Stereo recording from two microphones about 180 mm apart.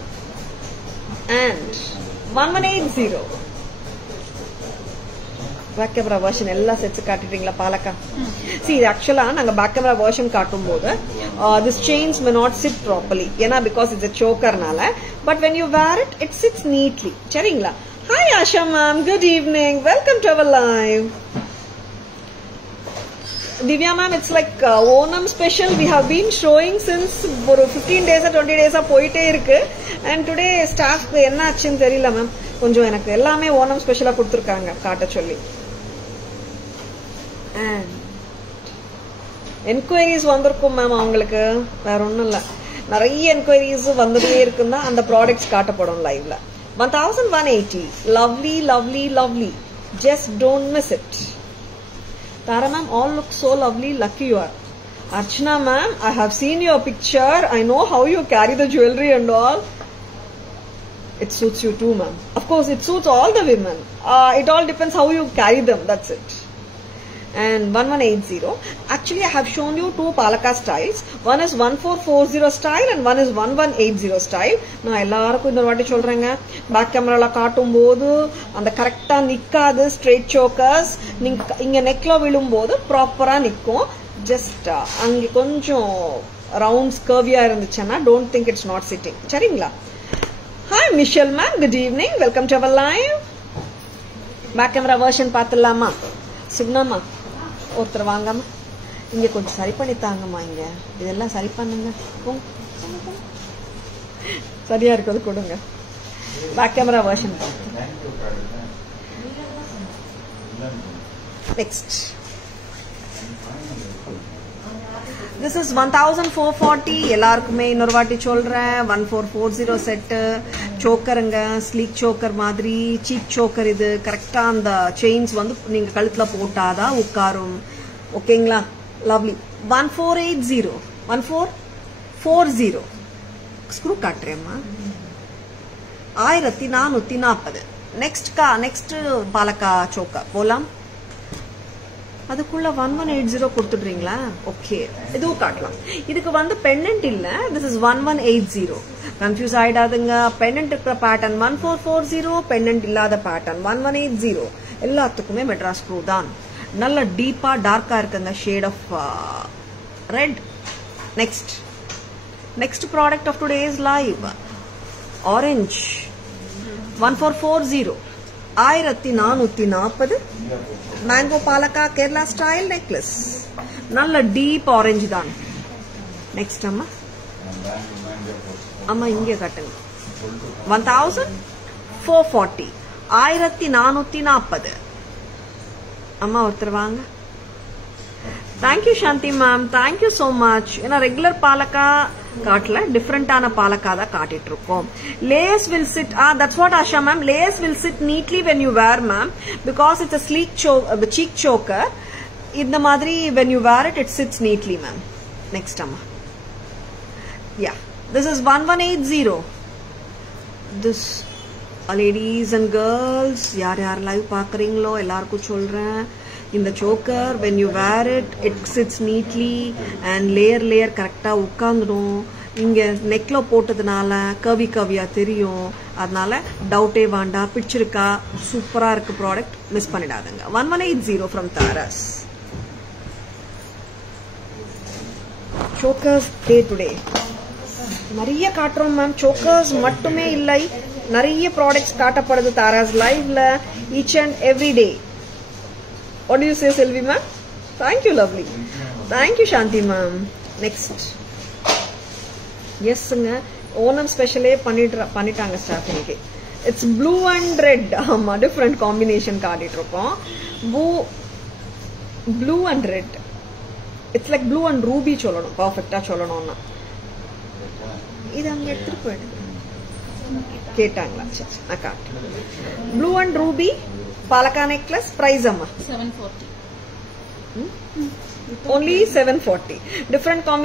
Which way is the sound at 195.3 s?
10° right (ahead or behind).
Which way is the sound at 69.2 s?
10° left (ahead or behind).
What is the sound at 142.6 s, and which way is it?
Speech, centre (ahead or behind).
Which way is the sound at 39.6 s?
5° left (ahead or behind).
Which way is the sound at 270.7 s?
5° left (ahead or behind).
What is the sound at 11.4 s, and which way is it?
A woman's voice, 10° left (ahead or behind).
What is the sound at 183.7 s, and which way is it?
A woman's voice, 10° right (ahead or behind).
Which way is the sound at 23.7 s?
5° left (ahead or behind).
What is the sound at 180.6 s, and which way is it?
Speech, 5° right (ahead or behind).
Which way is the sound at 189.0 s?
5° right (ahead or behind).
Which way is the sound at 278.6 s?
5° left (ahead or behind).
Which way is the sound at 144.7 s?
5° left (ahead or behind).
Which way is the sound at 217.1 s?
Centre (ahead or behind).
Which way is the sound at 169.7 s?
15° left (ahead or behind).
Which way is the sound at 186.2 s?
10° right (ahead or behind).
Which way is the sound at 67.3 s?
5° left (ahead or behind).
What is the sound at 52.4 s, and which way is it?
A woman's voice, 5° left (ahead or behind).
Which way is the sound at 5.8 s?
5° left (ahead or behind).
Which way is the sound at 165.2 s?
10° right (ahead or behind).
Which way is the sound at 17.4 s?
5° left (ahead or behind).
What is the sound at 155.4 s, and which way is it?
Speech, centre (ahead or behind).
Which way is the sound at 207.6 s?
Centre (ahead or behind).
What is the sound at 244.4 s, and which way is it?
A woman's voice, centre (ahead or behind).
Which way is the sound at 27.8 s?
10° left (ahead or behind).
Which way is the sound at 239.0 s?
5° left (ahead or behind).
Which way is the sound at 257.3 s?
Centre (ahead or behind).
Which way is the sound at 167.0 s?
5° right (ahead or behind).